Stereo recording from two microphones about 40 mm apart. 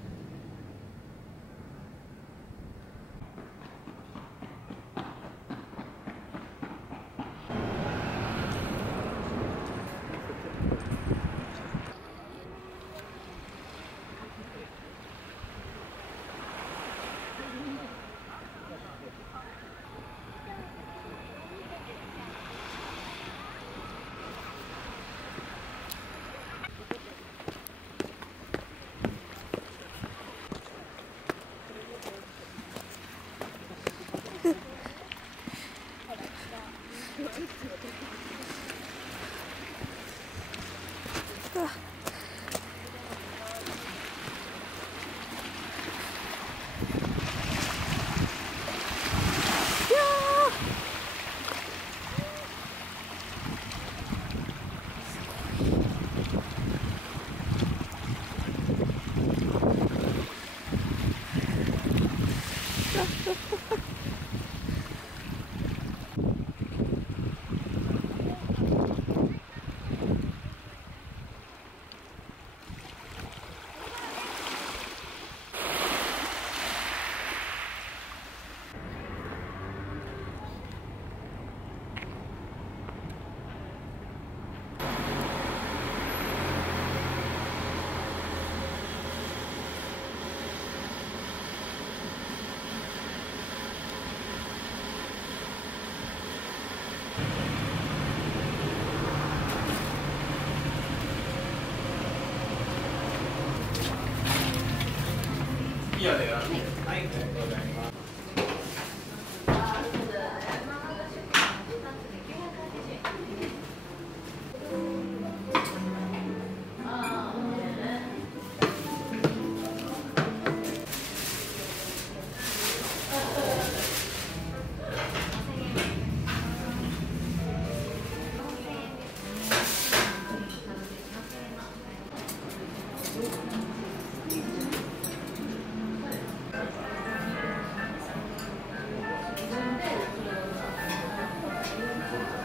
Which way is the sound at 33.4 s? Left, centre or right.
Centre.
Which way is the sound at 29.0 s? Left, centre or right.
Centre.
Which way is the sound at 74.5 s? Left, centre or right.
Centre.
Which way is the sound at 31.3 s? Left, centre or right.
Centre.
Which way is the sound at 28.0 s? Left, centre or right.
Centre.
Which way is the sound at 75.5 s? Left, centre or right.
Right.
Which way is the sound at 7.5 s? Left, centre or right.
Right.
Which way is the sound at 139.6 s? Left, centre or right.
Centre.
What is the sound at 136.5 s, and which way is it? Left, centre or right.
Music, centre.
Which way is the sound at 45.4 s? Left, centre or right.
Centre.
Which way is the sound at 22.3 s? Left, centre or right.
Centre.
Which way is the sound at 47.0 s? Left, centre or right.
Centre.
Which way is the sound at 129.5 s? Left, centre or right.
Right.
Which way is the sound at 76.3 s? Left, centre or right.
Right.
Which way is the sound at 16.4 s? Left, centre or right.
Right.